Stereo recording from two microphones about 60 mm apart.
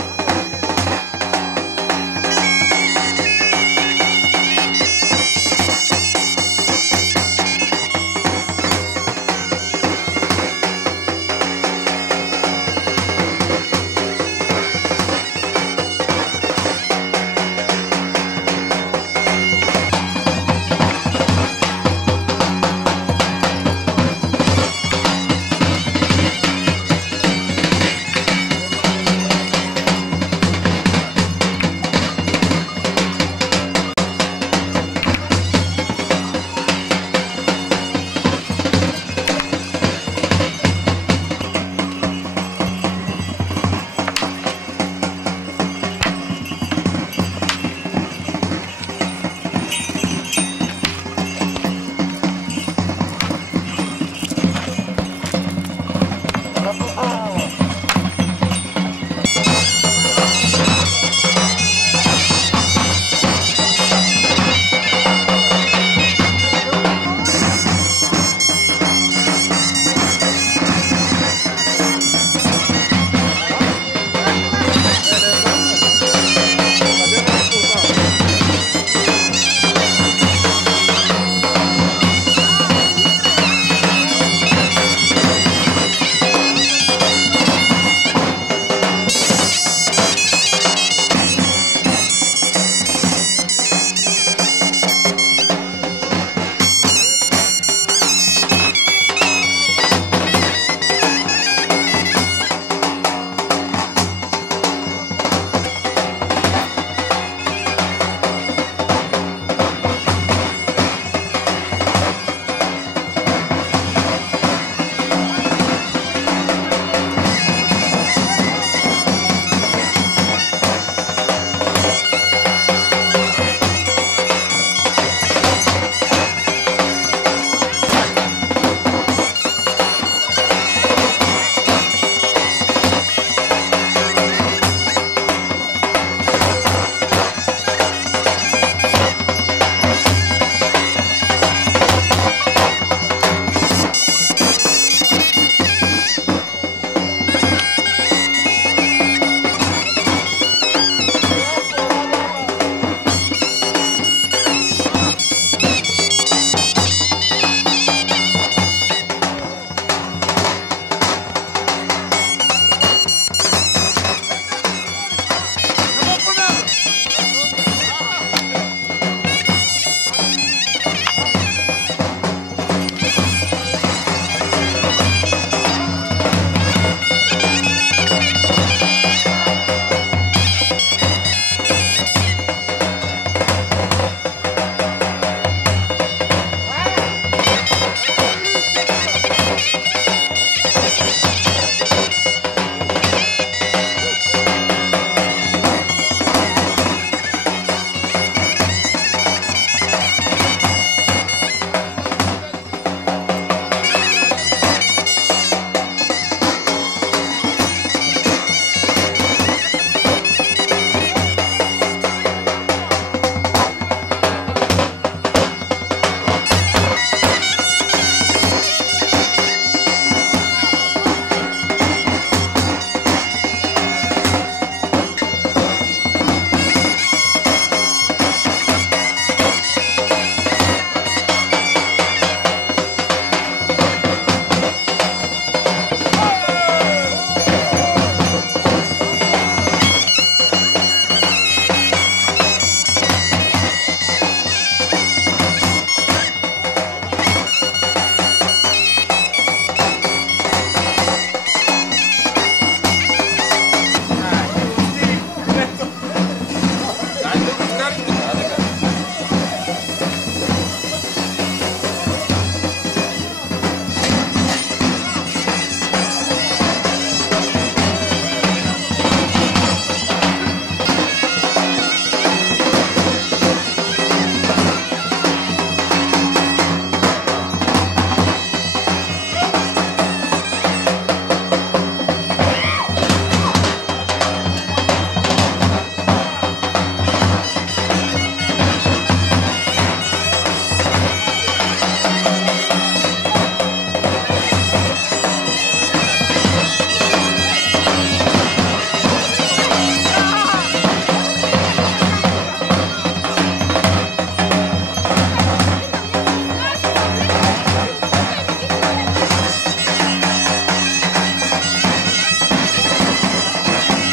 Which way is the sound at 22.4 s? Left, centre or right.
Centre.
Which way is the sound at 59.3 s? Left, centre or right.
Centre.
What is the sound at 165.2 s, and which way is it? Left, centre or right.
Bagpipes, left.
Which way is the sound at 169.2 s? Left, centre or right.
Left.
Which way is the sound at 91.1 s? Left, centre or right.
Right.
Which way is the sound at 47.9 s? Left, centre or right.
Right.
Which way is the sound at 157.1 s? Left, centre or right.
Centre.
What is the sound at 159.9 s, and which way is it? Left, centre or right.
Bagpipes, left.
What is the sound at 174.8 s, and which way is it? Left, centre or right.
Music, left.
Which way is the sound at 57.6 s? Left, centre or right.
Right.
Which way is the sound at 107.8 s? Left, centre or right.
Left.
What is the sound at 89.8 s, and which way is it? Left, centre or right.
Music, centre.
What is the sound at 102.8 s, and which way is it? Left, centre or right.
Music, left.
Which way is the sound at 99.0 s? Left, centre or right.
Centre.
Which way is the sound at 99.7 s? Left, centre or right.
Centre.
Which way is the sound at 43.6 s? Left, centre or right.
Right.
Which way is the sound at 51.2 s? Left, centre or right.
Right.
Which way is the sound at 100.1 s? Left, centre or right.
Left.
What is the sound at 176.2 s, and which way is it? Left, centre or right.
Bagpipes, left.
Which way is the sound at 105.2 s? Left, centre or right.
Left.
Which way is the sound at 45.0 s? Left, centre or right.
Right.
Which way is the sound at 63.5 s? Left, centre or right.
Centre.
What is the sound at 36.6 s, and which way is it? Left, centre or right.
Music, centre.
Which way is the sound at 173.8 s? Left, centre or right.
Left.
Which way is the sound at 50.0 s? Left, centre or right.
Right.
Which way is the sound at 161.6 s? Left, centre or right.
Left.